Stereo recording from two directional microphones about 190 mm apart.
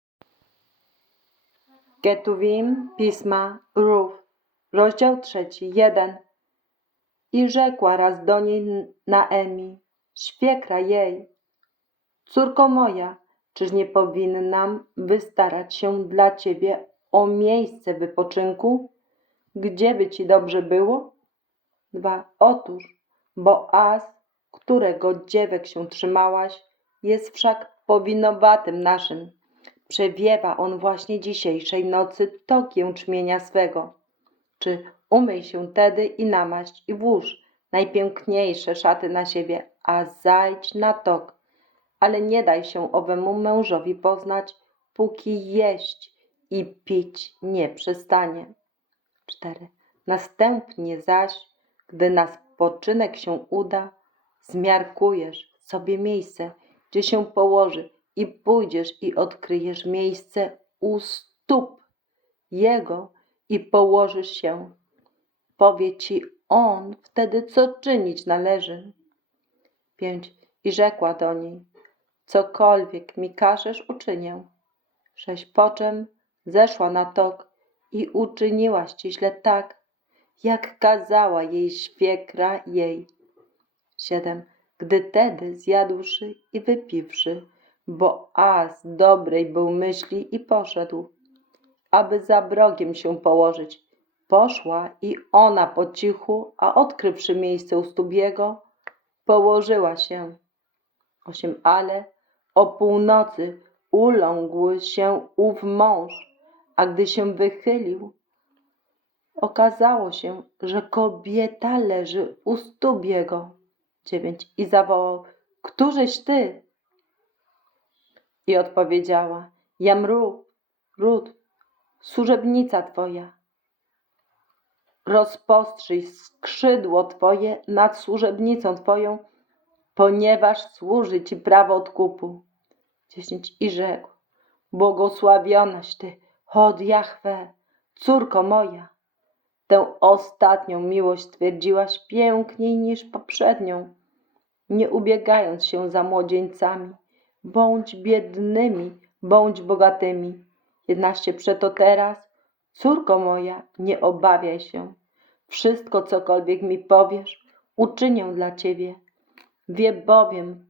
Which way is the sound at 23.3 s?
40° right (ahead or behind).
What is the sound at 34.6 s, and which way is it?
Speech, 35° right (ahead or behind).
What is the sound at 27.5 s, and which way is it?
Speech, 35° right (ahead or behind).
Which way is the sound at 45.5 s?
35° right (ahead or behind).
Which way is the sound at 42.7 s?
35° right (ahead or behind).